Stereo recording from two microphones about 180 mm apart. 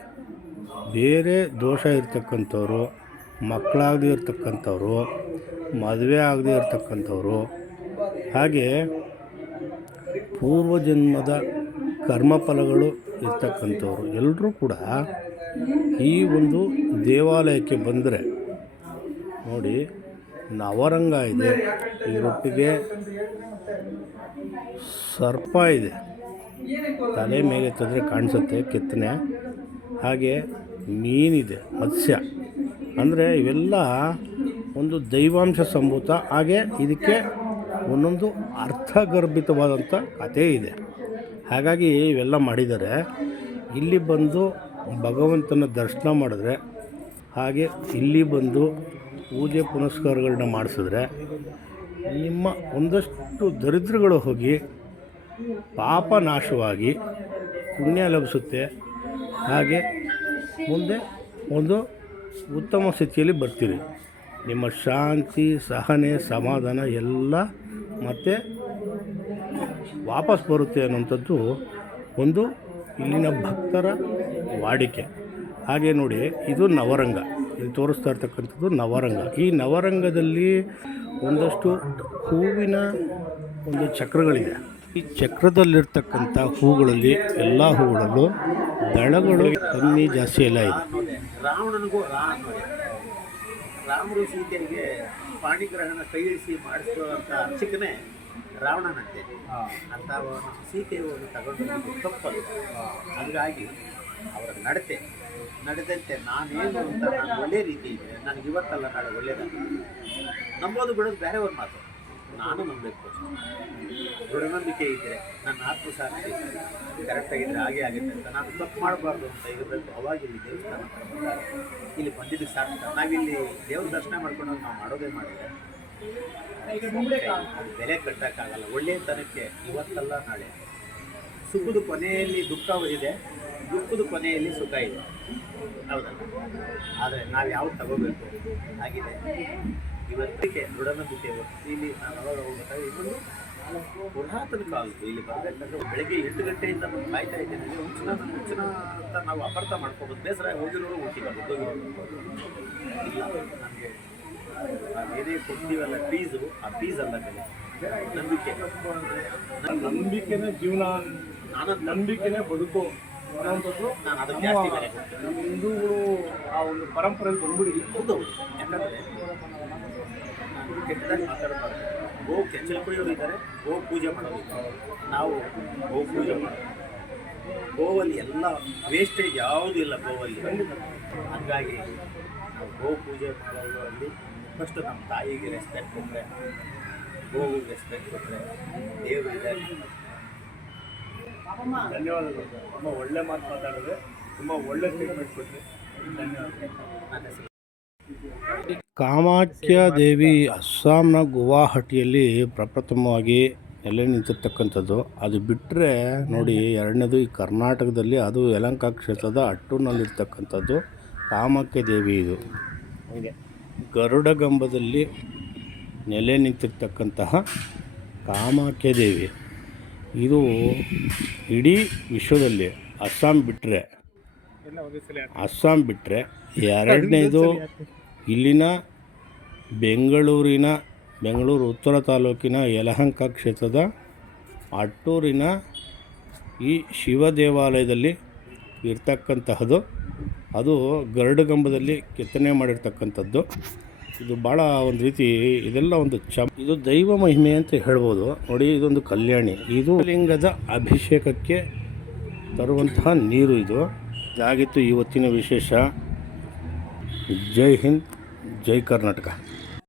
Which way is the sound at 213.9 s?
40° left (ahead or behind).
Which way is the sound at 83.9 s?
10° left (ahead or behind).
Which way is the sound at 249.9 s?
50° left (ahead or behind).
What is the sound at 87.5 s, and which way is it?
Speech, 50° left (ahead or behind).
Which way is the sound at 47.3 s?
15° left (ahead or behind).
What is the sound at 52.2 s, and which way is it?
Speech, 10° left (ahead or behind).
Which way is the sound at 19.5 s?
20° left (ahead or behind).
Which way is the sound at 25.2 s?
20° left (ahead or behind).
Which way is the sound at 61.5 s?
10° left (ahead or behind).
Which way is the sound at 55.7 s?
15° left (ahead or behind).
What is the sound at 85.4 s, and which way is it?
Speech, 55° left (ahead or behind).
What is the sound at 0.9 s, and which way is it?
Speech, 20° left (ahead or behind).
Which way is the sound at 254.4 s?
45° left (ahead or behind).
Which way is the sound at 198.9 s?
45° left (ahead or behind).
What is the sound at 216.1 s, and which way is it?
Speech, 35° left (ahead or behind).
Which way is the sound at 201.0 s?
25° left (ahead or behind).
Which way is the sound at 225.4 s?
35° left (ahead or behind).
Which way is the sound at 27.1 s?
20° left (ahead or behind).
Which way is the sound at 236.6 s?
40° left (ahead or behind).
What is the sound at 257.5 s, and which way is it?
Speech, 30° left (ahead or behind).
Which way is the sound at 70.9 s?
10° left (ahead or behind).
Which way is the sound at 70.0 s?
10° left (ahead or behind).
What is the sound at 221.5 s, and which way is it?
Speech, 35° left (ahead or behind).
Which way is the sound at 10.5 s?
15° left (ahead or behind).